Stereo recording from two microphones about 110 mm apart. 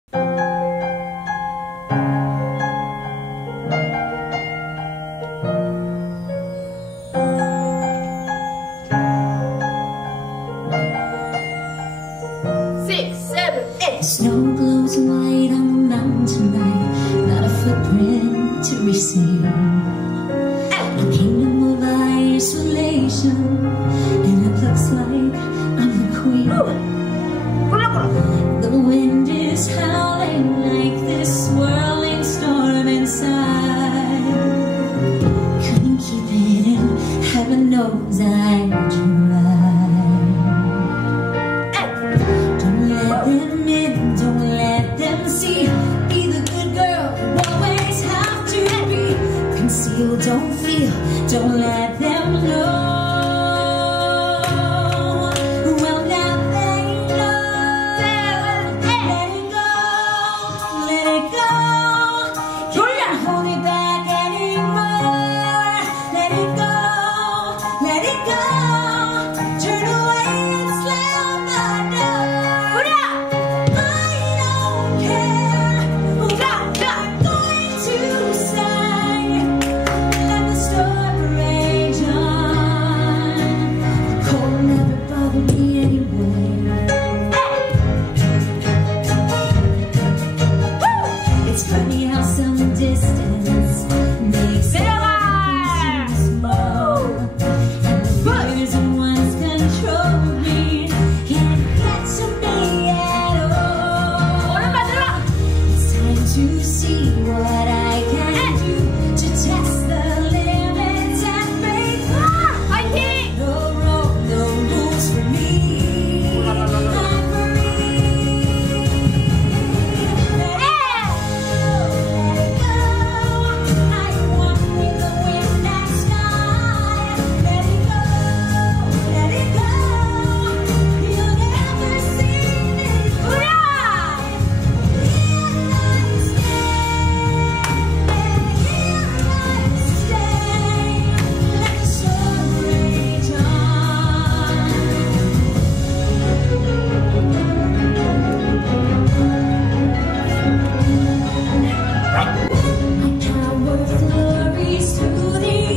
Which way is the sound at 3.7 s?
25° left (ahead or behind).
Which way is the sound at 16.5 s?
25° left (ahead or behind).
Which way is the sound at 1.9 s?
30° left (ahead or behind).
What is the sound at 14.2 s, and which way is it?
Music, 30° left (ahead or behind).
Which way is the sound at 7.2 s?
30° left (ahead or behind).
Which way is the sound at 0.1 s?
30° left (ahead or behind).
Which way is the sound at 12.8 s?
Centre (ahead or behind).